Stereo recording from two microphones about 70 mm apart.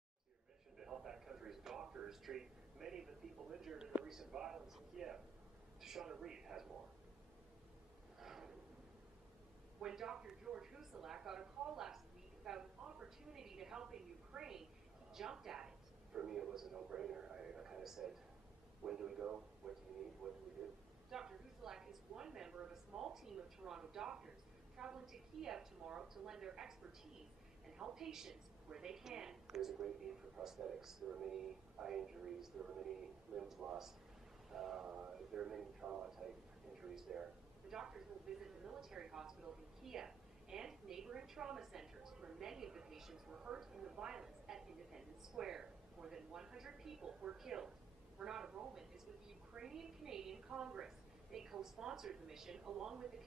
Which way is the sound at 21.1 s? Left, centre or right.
Centre.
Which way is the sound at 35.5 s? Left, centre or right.
Centre.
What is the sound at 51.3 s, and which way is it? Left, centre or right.
A woman's voice, centre.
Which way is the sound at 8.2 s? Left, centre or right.
Centre.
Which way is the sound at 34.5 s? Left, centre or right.
Centre.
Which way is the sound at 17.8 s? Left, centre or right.
Centre.